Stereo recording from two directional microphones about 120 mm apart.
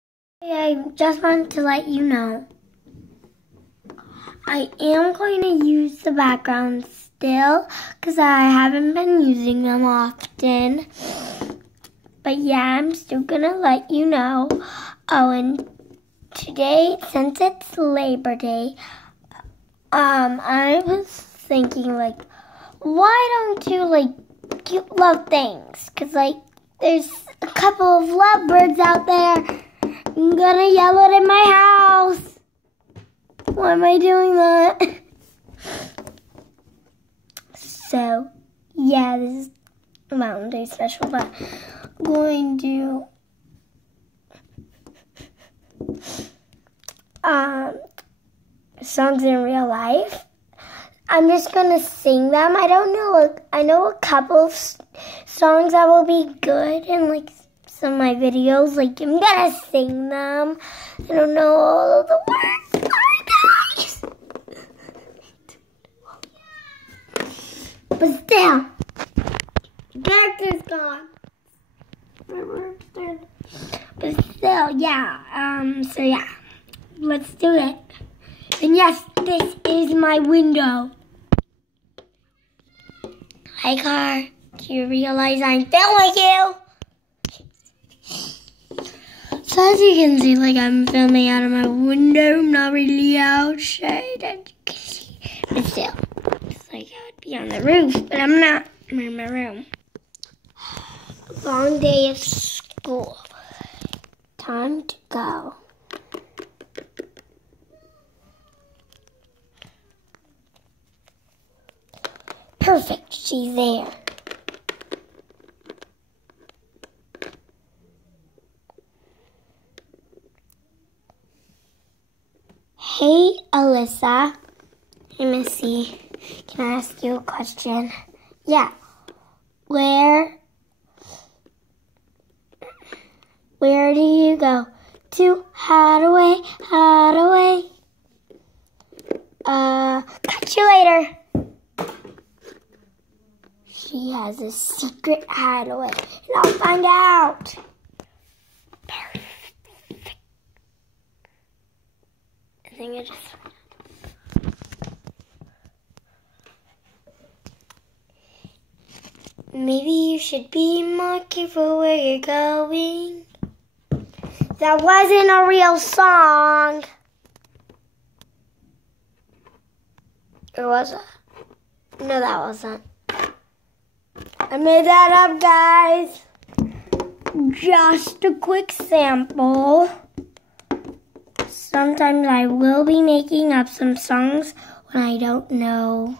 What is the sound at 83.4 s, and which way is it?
A child's voice, 15° left (ahead or behind).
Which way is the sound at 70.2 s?
90° left.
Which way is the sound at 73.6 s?
20° left (ahead or behind).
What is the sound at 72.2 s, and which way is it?
A child's voice, 40° left (ahead or behind).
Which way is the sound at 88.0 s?
40° left (ahead or behind).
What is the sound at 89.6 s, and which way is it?
A child's voice, 20° left (ahead or behind).